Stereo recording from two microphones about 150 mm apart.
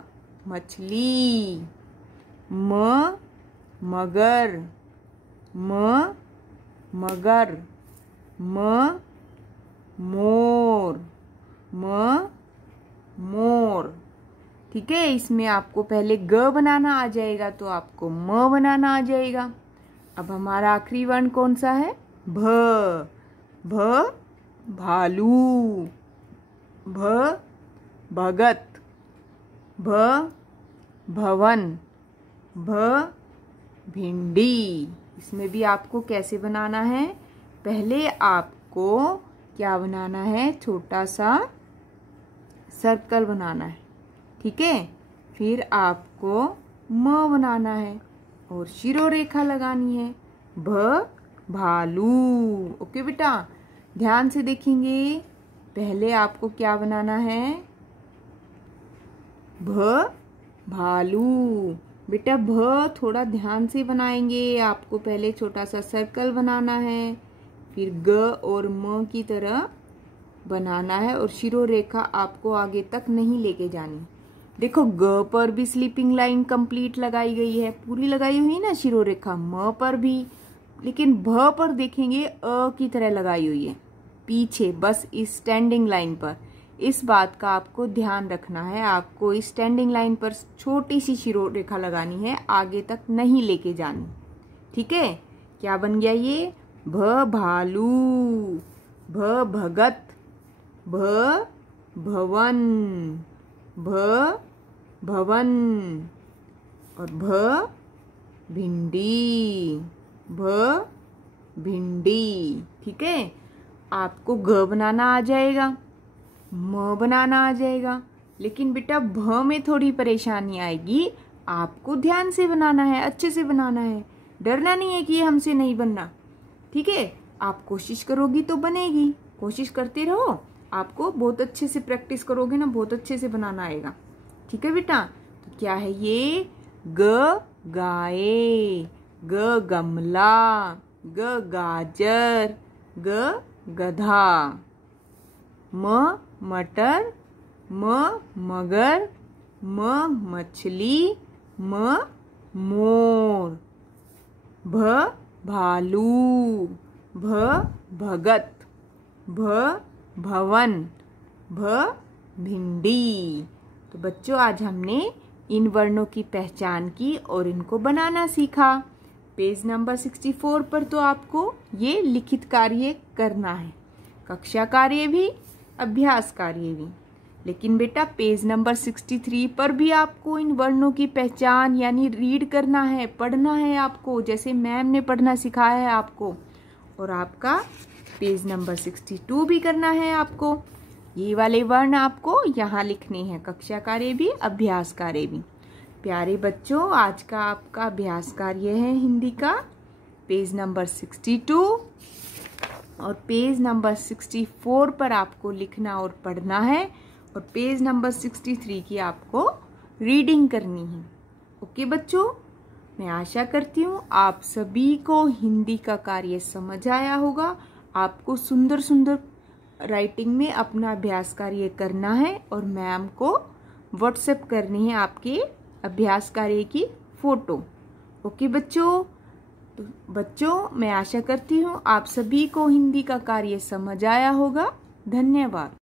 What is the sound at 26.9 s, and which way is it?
A woman's voice, centre (ahead or behind).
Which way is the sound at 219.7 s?
15° right (ahead or behind).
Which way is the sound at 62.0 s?
40° right (ahead or behind).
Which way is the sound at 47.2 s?
20° right (ahead or behind).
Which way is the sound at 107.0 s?
20° right (ahead or behind).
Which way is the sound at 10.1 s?
25° right (ahead or behind).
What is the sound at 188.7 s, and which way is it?
A woman's voice, 10° right (ahead or behind).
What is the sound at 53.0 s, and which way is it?
A woman's voice, 15° right (ahead or behind).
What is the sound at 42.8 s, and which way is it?
Speech, 20° right (ahead or behind).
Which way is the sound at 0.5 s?
15° right (ahead or behind).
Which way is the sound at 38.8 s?
20° right (ahead or behind).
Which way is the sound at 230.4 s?
15° right (ahead or behind).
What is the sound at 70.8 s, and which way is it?
A woman's voice, 30° right (ahead or behind).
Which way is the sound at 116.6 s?
10° right (ahead or behind).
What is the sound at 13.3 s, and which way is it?
Speech, 20° right (ahead or behind).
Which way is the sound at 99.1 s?
15° right (ahead or behind).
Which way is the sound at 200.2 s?
Centre (ahead or behind).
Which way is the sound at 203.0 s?
10° right (ahead or behind).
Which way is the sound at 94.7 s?
10° right (ahead or behind).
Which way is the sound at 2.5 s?
25° right (ahead or behind).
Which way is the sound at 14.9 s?
10° right (ahead or behind).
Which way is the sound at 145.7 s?
15° right (ahead or behind).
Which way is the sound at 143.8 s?
5° right (ahead or behind).